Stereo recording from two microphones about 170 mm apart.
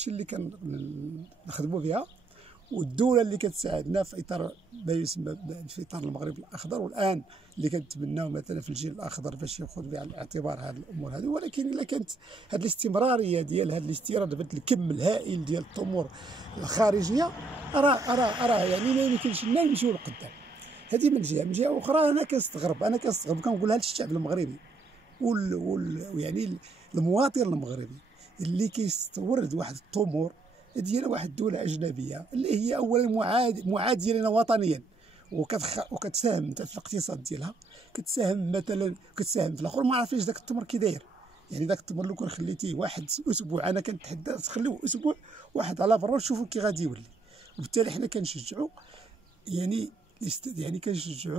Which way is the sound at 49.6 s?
35° right (ahead or behind).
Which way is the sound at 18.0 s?
25° right (ahead or behind).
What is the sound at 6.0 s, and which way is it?
Speech, 20° right (ahead or behind).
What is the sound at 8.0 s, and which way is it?
Speech, 40° right (ahead or behind).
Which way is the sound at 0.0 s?
40° right (ahead or behind).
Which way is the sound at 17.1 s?
25° right (ahead or behind).